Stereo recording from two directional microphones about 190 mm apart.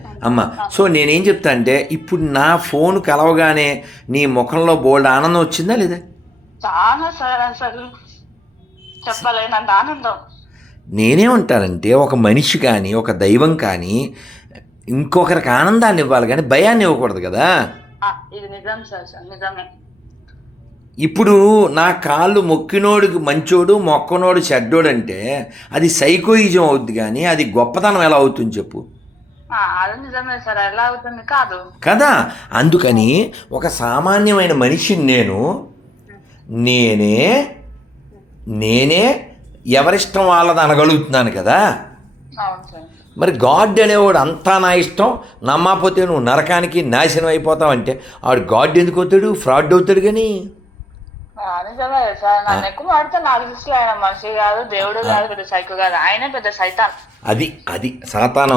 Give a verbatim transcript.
అమ్మ. సో నేనేం చెప్తా అంటే ఇప్పుడు నా ఫోన్ కలవగానే నీ ముఖంలో బోల్డ్ ఆనందం వచ్చిందా లేదా? చాలా సార్, అసలు చెప్పలేనంత ఆనందం. నేనేమంటానంటే ఒక మనిషి కానీ ఒక దైవం కానీ ఇంకొకరికి ఆనందాన్ని ఇవ్వాలి కానీ భయాన్ని ఇవ్వకూడదు కదా. ఇది నిజం సార్, నిజమే. ఇప్పుడు నా కాళ్ళు మొక్కినోడికి మంచోడు మొక్కనోడు చెడ్డోడు అంటే అది సైకోయిజం అవుద్ది కానీ అది గొప్పతనం ఎలా అవుతుంది చెప్పు? కాదు కదా. అందుకని ఒక సామాన్యమైన మనిషిని నేను నేనే నేనే ఎవరిష్టం వాళ్ళది అనగలుగుతున్నాను కదా. మరి గాడ్ అనేవాడు అంతా నా ఇష్టం, నమ్మకపోతే నువ్వు నరకానికి నాశనం అయిపోతావు అంటే ఆడు గాడ్ ఎందుకు అవుతాడు? ఫ్రాడ్ అవుతాడు. కానీ అది అది సాతాను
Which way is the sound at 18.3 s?
20° left (ahead or behind).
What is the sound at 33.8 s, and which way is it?
A woman's voice, 10° left (ahead or behind).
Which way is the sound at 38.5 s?
10° left (ahead or behind).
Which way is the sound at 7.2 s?
15° left (ahead or behind).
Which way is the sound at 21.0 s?
Centre (ahead or behind).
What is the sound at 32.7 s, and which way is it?
Speech, 30° left (ahead or behind).